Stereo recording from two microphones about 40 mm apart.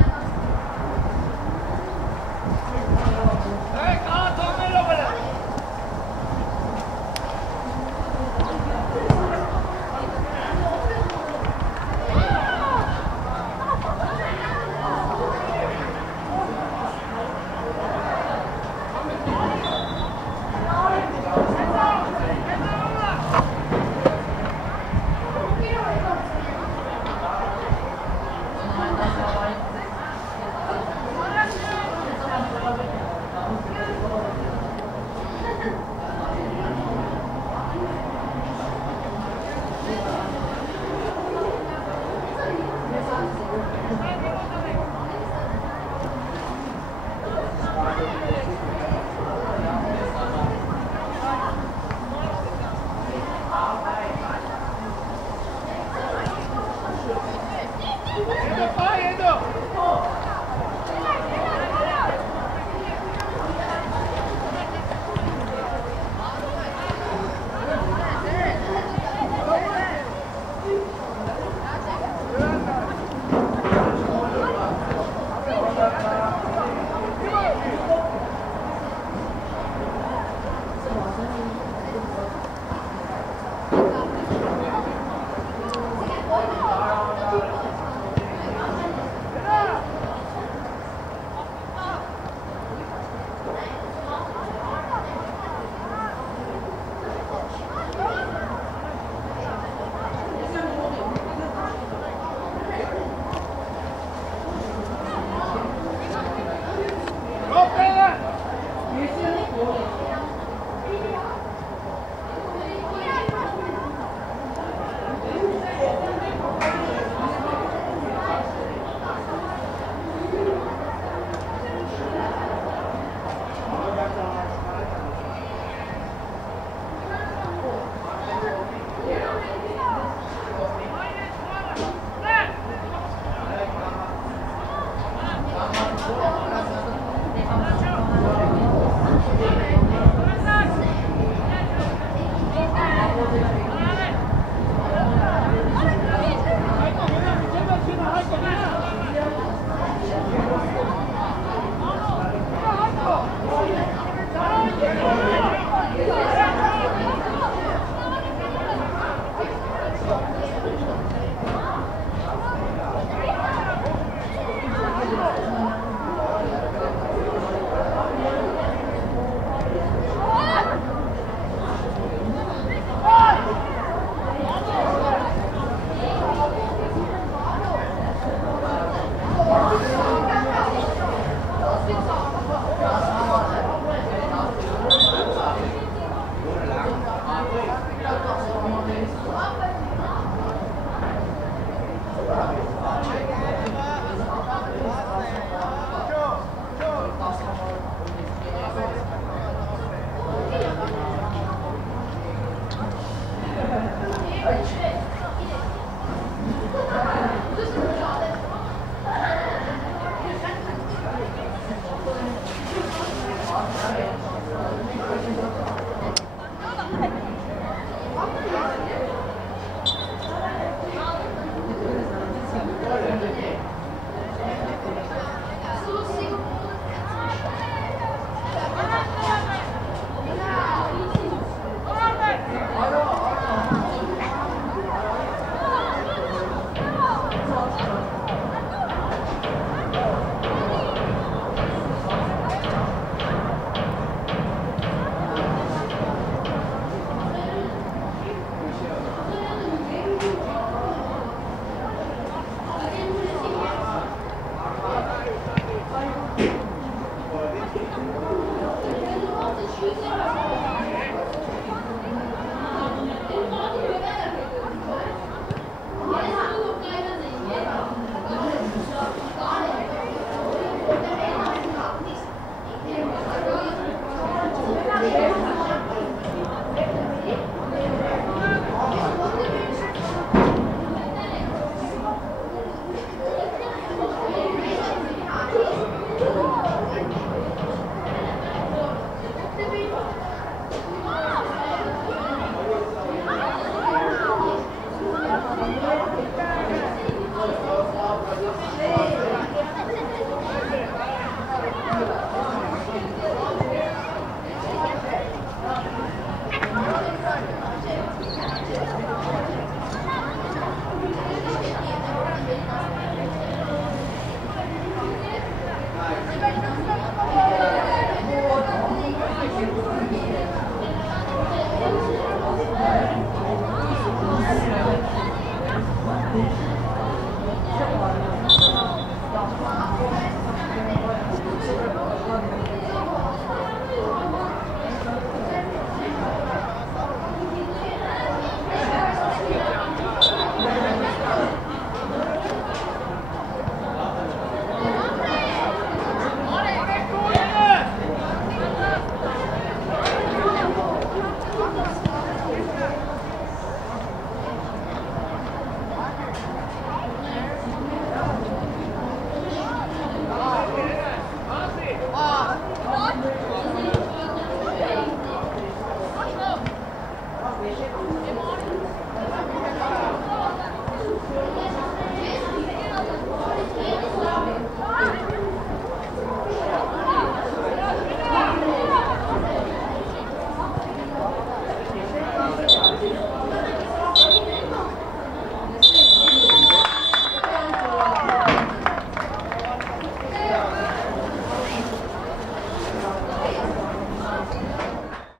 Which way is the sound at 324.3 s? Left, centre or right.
Centre.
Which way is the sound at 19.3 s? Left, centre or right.
Centre.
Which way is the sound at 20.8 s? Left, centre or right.
Centre.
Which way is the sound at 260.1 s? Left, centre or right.
Centre.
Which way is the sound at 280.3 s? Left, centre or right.
Centre.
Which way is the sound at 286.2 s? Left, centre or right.
Centre.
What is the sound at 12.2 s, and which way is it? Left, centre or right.
Run, centre.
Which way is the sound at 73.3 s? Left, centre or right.
Centre.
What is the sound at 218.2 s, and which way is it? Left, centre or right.
Chatter, centre.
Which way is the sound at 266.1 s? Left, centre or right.
Centre.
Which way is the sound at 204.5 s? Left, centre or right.
Right.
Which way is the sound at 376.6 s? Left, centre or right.
Centre.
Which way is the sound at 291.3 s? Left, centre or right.
Centre.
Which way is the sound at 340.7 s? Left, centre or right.
Centre.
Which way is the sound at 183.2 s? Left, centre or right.
Centre.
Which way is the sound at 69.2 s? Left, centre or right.
Centre.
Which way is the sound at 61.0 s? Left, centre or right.
Centre.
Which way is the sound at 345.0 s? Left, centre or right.
Centre.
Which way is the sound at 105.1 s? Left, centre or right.
Centre.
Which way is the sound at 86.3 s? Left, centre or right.
Centre.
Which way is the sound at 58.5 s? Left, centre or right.
Centre.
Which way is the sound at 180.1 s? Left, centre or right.
Centre.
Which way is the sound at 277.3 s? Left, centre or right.
Centre.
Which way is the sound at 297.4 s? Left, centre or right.
Centre.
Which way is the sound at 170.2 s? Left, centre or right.
Centre.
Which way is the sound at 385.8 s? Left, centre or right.
Centre.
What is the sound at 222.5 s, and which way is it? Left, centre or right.
Chatter, centre.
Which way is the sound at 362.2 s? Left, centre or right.
Left.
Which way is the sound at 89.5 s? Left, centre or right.
Centre.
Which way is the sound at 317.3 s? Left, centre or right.
Centre.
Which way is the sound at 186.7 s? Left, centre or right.
Centre.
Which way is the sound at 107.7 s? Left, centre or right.
Centre.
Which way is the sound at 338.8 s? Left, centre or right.
Centre.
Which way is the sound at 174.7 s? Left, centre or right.
Centre.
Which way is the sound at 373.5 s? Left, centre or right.
Centre.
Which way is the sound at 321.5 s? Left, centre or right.
Centre.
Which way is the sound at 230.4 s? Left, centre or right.
Centre.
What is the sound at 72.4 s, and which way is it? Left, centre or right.
Vehicle, centre.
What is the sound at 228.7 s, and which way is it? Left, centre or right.
Vehicle, centre.